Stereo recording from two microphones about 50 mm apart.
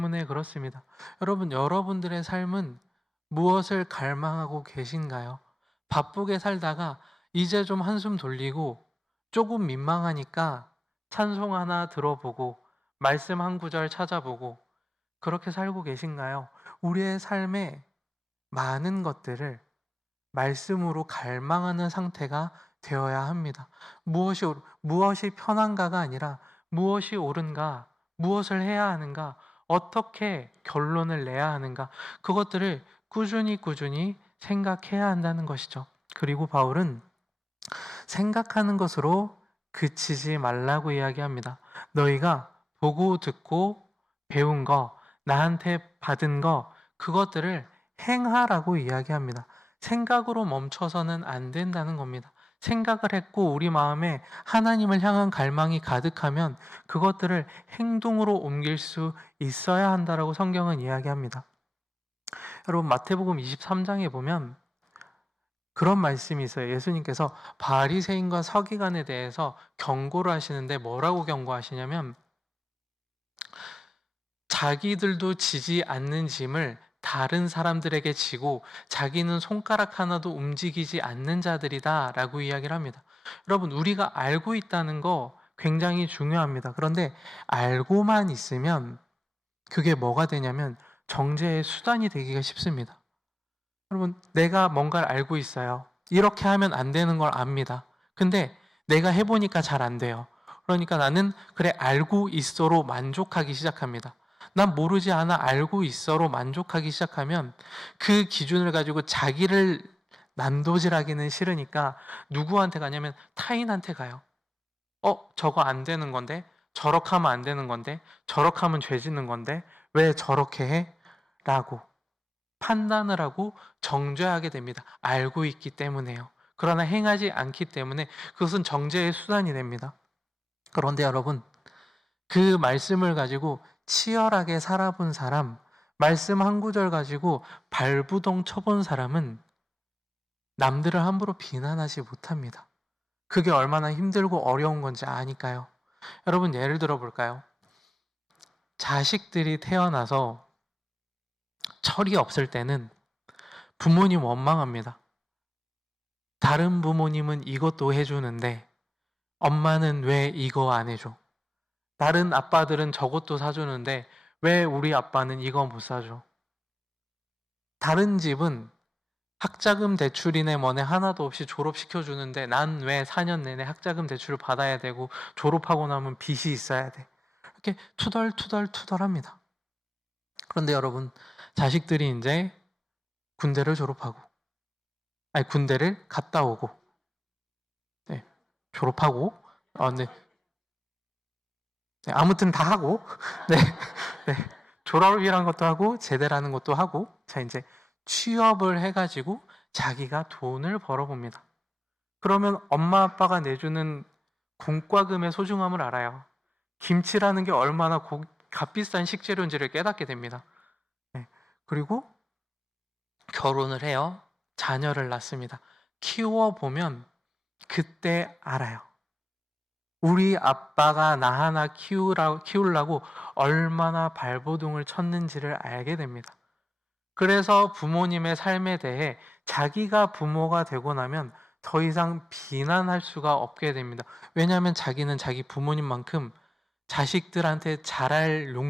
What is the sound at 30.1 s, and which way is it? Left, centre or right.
Speech, right.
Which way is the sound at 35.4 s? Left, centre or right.
Centre.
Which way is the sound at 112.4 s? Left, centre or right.
Centre.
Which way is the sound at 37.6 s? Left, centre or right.
Centre.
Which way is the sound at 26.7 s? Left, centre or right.
Right.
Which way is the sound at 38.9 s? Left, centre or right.
Centre.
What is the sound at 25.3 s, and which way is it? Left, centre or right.
Speech, centre.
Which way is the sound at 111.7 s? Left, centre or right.
Right.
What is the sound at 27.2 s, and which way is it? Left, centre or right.
Speech, centre.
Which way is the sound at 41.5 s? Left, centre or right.
Right.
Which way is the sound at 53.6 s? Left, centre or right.
Right.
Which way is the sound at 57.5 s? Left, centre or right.
Right.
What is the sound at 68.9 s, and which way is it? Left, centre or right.
Speech, centre.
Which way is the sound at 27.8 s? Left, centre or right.
Centre.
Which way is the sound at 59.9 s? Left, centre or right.
Right.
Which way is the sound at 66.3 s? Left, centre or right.
Right.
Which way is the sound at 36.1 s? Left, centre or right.
Right.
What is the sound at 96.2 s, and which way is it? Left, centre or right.
A man's voice, centre.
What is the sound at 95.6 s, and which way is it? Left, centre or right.
Speech, right.